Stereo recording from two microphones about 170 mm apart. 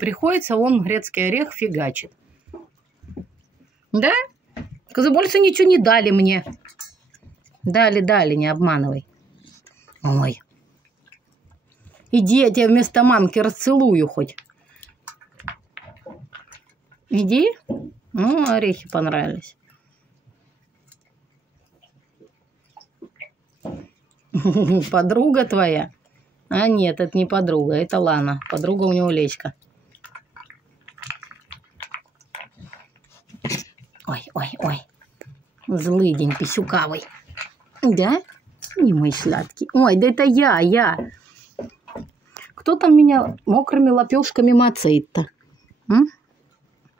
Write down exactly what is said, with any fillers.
приходится он грецкий орех фигачит. Да? Больше ничего не дали мне. Дали, дали, не обманывай. Ой. Иди, я тебя вместо мамки расцелую хоть. Иди. Ну, орехи понравились. Подруга твоя? А нет, это не подруга, это Лана. Подруга у него Лечка. Ой, ой, ой. Злый день, писюкавый. Да? Не мой сладкий. Ой, да это я, я. Кто там меня мокрыми лапешками мацает-то?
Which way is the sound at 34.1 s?
10° left (ahead or behind).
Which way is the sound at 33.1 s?
20° left (ahead or behind).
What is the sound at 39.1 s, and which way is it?
Speech, 25° left (ahead or behind).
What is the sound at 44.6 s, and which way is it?
Speech, 35° left (ahead or behind).